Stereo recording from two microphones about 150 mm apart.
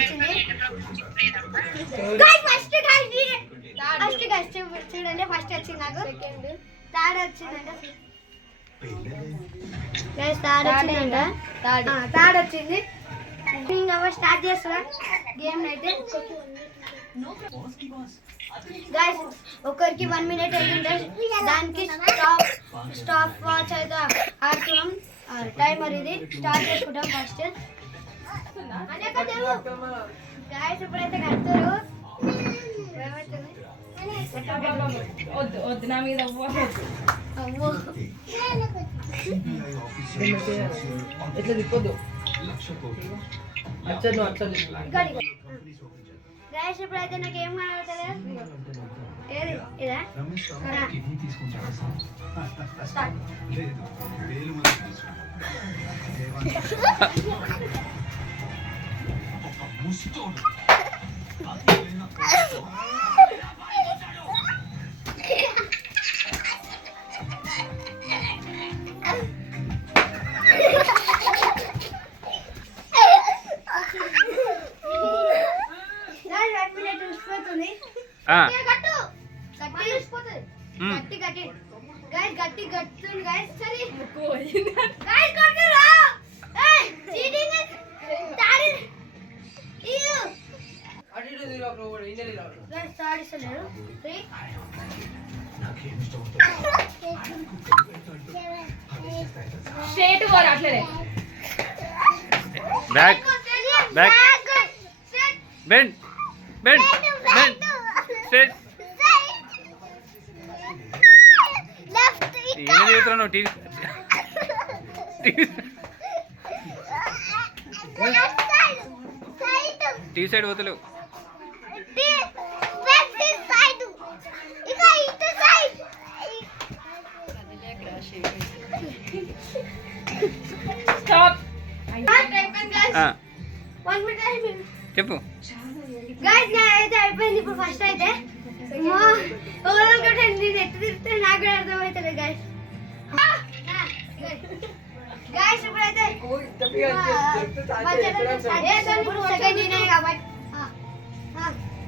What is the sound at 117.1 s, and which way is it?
Children playing, 25° left (ahead or behind).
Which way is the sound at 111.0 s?
20° left (ahead or behind).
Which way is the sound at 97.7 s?
75° right (ahead or behind).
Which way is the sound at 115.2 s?
10° left (ahead or behind).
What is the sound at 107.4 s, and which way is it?
Children playing, 20° left (ahead or behind).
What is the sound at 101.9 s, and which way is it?
Music, 15° left (ahead or behind).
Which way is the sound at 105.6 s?
15° left (ahead or behind).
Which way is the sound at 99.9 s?
55° right (ahead or behind).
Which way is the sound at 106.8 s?
30° left (ahead or behind).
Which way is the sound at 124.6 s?
25° left (ahead or behind).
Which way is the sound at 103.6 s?
20° left (ahead or behind).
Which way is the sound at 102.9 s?
10° left (ahead or behind).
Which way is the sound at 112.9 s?
15° left (ahead or behind).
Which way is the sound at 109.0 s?
25° left (ahead or behind).